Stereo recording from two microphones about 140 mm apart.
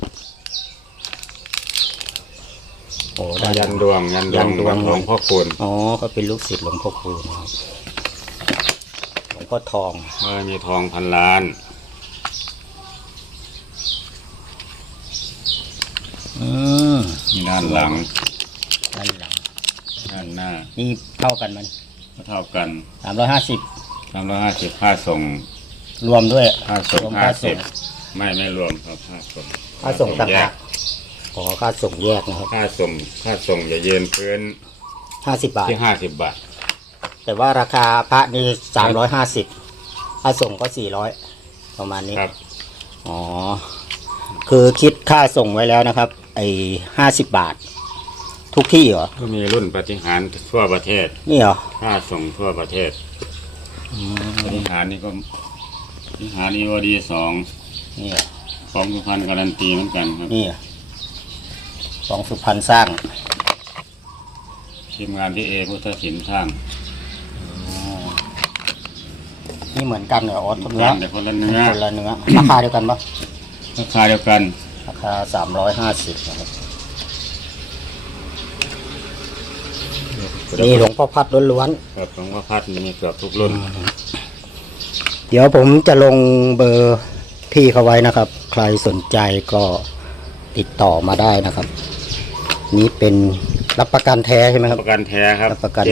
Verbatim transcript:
โอ้ยันดวงยันดวงดวงหลวงพ่อคูณอ๋อก็เป็นลูกศิษย์หลวงพ่อคูณหลวงพ่อทองเออมีทองพันล้านอืมด้านหลังด้านหลังด้านหน้านี่เท่ากันมันเท่ากันสามร้อยห้าสิบสามร้อยห้าสิบค่าส่งรวมด้วยค่าส่งห้าสิบไม่ไม่รวมครับค่าส่งค่าส่งต่างหากขอค่าส่งแยกนะครับค่าส่งค่าส่งจะเย็นพื้นห้าสิบบาทที่ห้าสิบบาทแต่ว่าราคาพระนี่สามร้อยห้าสิบค่าส่งก็สี่ร้อยประมาณนี้ครับอ๋อคือคิดค่าส่งไว้แล้วนะครับไอ้ห้าสิบบาททุกที่เหรอก็มีรุ่นปฏิหารทั่วประเทศนี่เหรอค่าส่งทั่วประเทศปฏิหารนี่ก็ปฏิหารอีโอดีสองนี่ของสุพรรณการันตีเหมือนกันครับนี่ของสุพรรณสร้างทีมงานที่เอพุทธศิลป์สร้างนี่เหมือนกันเหรออ๋อเนื้อแต่คนละเนื้อคนละเนื้อราคาเดียวกันปะราคาเดียวกันราคาสามร้อยห้าสิบนะครับนี่หลวงพ่อพัดล้วนๆครับหลวงพ่อพัดมีเกือบทุกรุ่นเดี๋ยวผมจะลงเบอร์พี่เขาไว้นะครับใครสนใจก็ติดต่อมาได้นะครับนี้เป็นรับประกันแท้ใช่ไหมครับรับประกันแท้ครับรับประกัน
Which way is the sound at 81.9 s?
55° left (ahead or behind).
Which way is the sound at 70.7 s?
70° left (ahead or behind).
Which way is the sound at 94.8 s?
85° left.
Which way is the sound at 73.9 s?
70° left (ahead or behind).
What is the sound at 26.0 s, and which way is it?
Speech, 10° left (ahead or behind).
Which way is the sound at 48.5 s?
10° left (ahead or behind).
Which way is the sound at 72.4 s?
15° left (ahead or behind).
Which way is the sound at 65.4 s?
55° left (ahead or behind).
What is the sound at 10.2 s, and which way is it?
Speech, 60° left (ahead or behind).